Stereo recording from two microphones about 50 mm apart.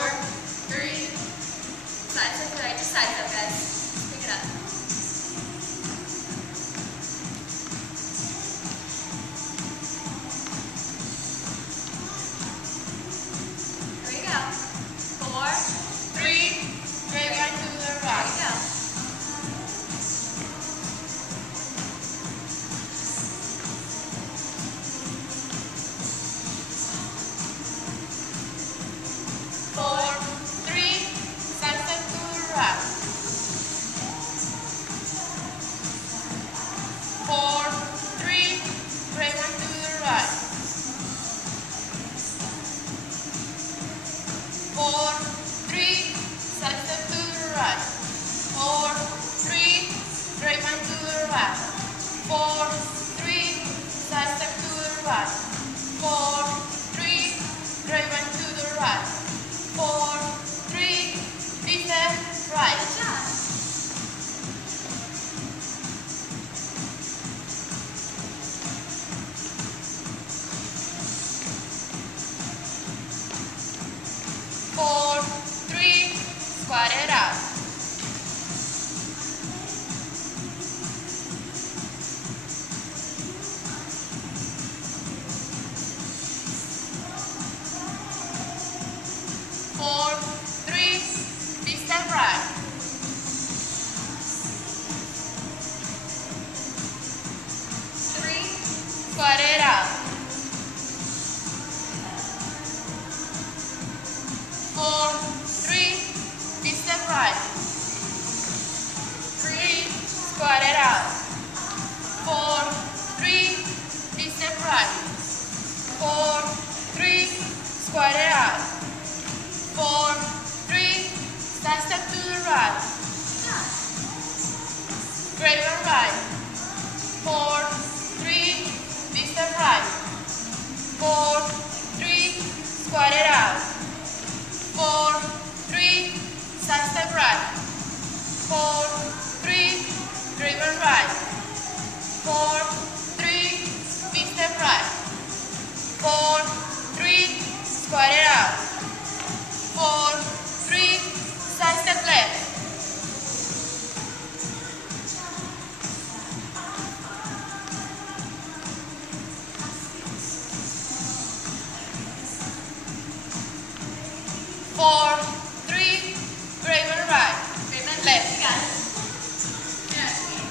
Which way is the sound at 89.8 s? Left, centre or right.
Centre.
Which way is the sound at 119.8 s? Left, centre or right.
Centre.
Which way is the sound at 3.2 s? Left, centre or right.
Left.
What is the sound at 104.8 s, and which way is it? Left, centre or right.
Music, centre.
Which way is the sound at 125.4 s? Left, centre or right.
Centre.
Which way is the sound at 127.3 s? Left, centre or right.
Centre.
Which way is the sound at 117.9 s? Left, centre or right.
Centre.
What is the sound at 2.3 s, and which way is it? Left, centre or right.
Music, left.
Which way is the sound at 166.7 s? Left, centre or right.
Centre.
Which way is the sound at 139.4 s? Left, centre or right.
Centre.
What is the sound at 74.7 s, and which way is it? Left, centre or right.
Music, centre.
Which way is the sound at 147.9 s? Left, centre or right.
Centre.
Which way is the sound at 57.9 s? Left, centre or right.
Centre.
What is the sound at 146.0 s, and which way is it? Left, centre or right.
Music, centre.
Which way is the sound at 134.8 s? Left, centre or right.
Centre.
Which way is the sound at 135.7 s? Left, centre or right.
Centre.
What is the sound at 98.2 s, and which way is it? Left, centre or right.
Music, left.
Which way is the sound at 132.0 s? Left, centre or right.
Centre.